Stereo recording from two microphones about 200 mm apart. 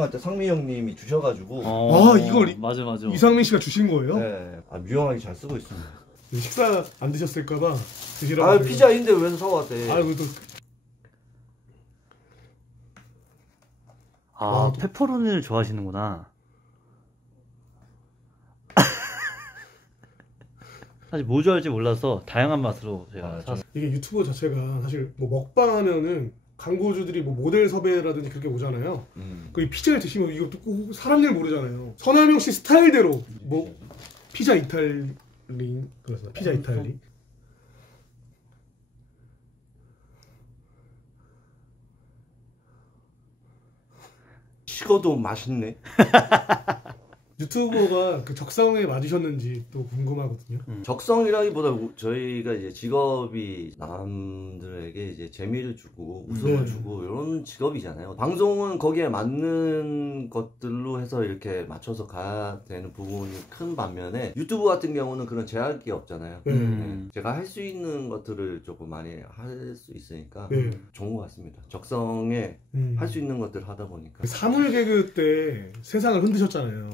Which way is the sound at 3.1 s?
70° left (ahead or behind).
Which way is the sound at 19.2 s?
10° right (ahead or behind).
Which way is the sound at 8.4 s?
10° left (ahead or behind).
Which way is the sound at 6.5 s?
40° left (ahead or behind).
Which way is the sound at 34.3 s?
60° left (ahead or behind).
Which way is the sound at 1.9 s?
65° left (ahead or behind).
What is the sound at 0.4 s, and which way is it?
Speech, 10° left (ahead or behind).